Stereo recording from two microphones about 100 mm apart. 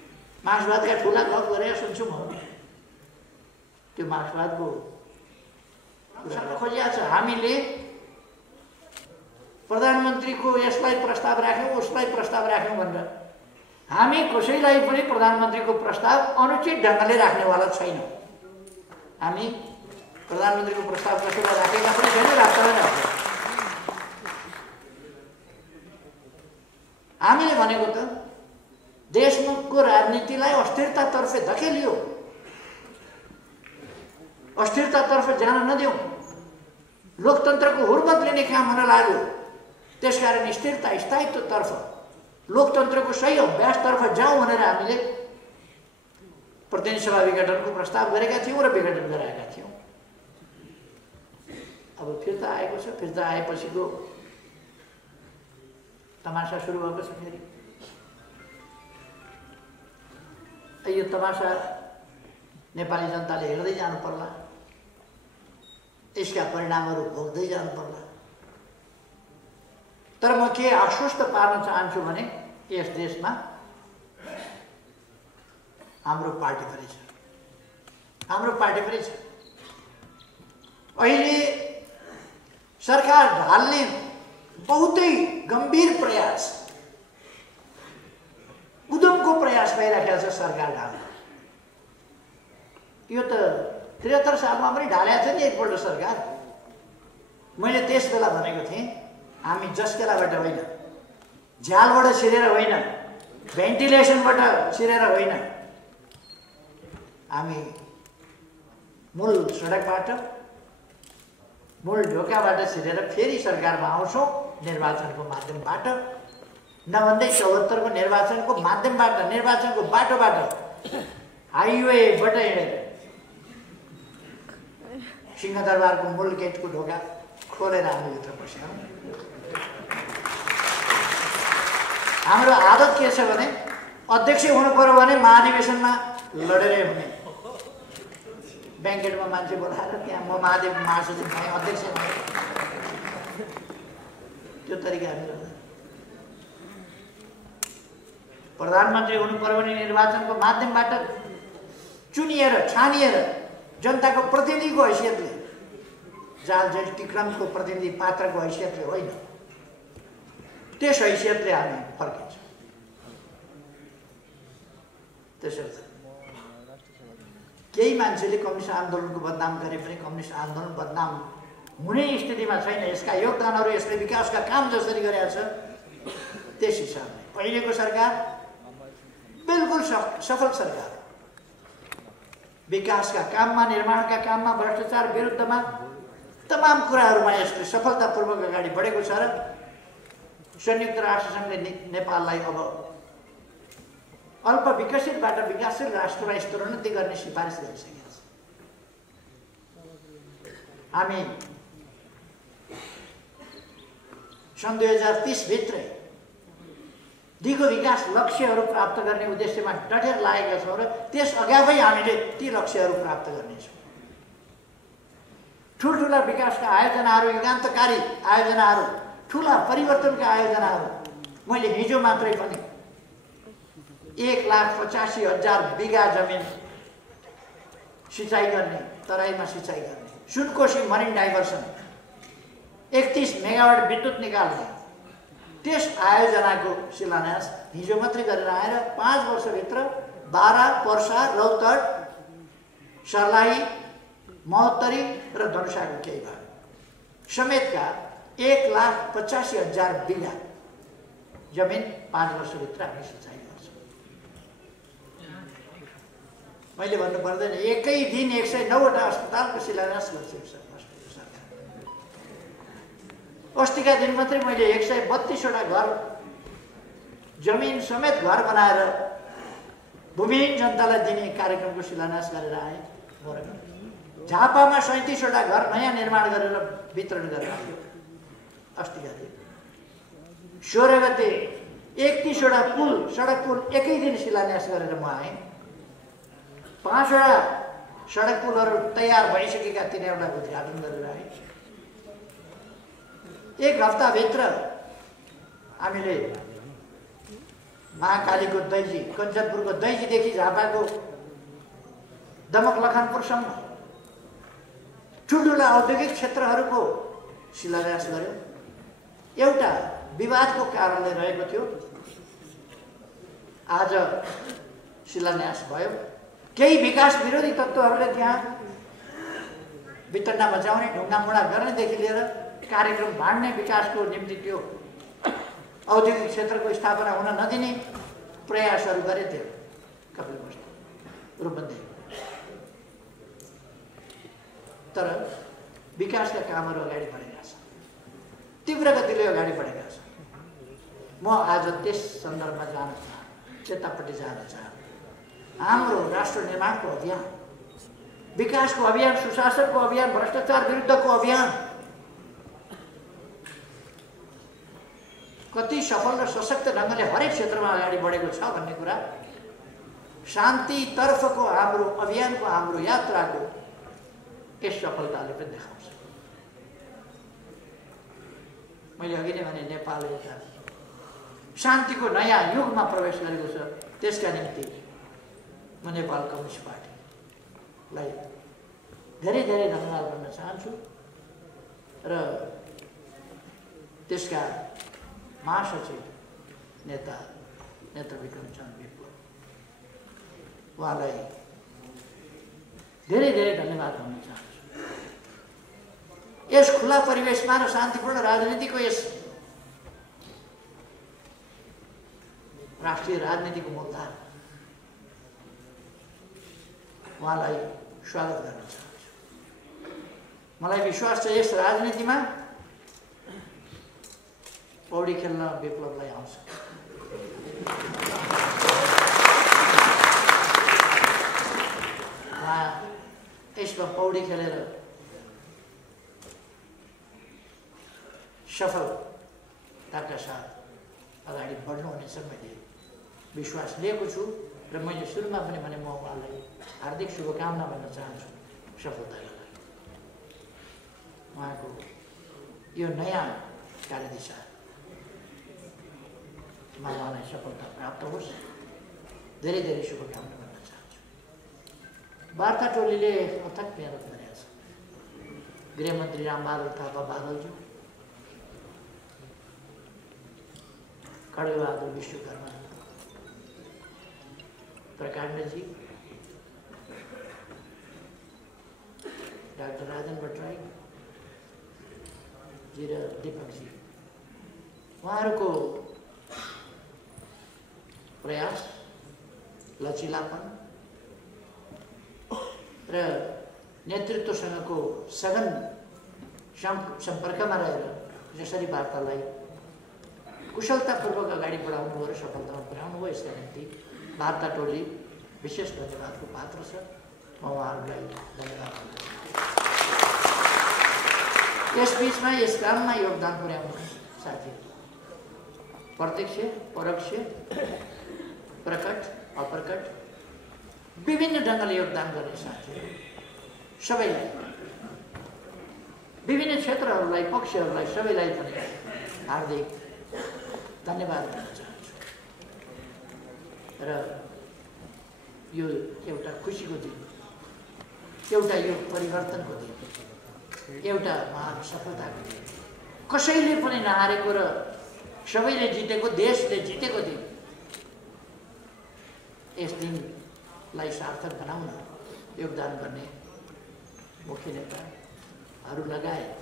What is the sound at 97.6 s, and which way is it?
Speech, 5° right (ahead or behind).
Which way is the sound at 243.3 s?
5° right (ahead or behind).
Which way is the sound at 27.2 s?
5° right (ahead or behind).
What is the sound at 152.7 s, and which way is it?
Speech, 5° right (ahead or behind).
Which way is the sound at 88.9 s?
5° right (ahead or behind).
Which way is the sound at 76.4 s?
5° right (ahead or behind).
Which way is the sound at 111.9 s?
Centre (ahead or behind).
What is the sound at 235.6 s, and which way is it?
A woman's voice, 5° right (ahead or behind).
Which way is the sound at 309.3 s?
5° right (ahead or behind).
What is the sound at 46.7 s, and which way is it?
A woman's voice, 5° right (ahead or behind).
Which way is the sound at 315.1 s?
5° right (ahead or behind).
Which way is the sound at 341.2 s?
5° right (ahead or behind).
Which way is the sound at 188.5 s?
5° right (ahead or behind).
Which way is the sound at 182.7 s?
5° right (ahead or behind).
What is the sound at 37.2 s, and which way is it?
A woman's voice, 5° right (ahead or behind).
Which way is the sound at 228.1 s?
5° right (ahead or behind).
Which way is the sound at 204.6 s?
5° right (ahead or behind).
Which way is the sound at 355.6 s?
5° right (ahead or behind).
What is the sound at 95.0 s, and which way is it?
A woman's voice, 5° right (ahead or behind).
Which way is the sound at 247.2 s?
5° right (ahead or behind).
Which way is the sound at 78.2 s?
5° right (ahead or behind).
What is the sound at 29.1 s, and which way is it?
A man's voice, 5° right (ahead or behind).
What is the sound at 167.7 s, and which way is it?
A woman's voice, 5° right (ahead or behind).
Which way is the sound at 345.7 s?
5° right (ahead or behind).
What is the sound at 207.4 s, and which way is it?
A man's voice, 5° right (ahead or behind).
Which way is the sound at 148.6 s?
5° right (ahead or behind).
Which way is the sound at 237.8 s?
5° right (ahead or behind).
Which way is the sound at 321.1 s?
5° right (ahead or behind).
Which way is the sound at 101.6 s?
5° right (ahead or behind).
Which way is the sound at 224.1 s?
5° right (ahead or behind).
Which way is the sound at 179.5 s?
5° right (ahead or behind).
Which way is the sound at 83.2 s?
5° right (ahead or behind).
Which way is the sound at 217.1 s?
5° right (ahead or behind).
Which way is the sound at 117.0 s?
5° right (ahead or behind).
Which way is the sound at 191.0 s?
5° right (ahead or behind).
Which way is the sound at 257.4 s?
5° right (ahead or behind).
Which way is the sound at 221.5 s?
5° right (ahead or behind).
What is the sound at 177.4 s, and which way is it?
A woman's voice, 5° right (ahead or behind).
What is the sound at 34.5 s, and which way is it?
A woman's voice, 5° right (ahead or behind).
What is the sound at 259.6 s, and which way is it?
A woman's voice, 5° right (ahead or behind).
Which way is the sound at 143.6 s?
5° right (ahead or behind).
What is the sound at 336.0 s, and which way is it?
Speech, 5° right (ahead or behind).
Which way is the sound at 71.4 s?
5° right (ahead or behind).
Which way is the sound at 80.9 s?
5° right (ahead or behind).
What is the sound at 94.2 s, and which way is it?
A woman's voice, 5° right (ahead or behind).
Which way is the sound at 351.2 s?
5° right (ahead or behind).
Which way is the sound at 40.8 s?
5° right (ahead or behind).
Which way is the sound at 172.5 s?
5° right (ahead or behind).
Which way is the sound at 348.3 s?
5° right (ahead or behind).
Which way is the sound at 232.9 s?
5° right (ahead or behind).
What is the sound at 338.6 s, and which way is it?
Speech, 5° right (ahead or behind).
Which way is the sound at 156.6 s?
5° right (ahead or behind).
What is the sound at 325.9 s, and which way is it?
A woman's voice, 5° right (ahead or behind).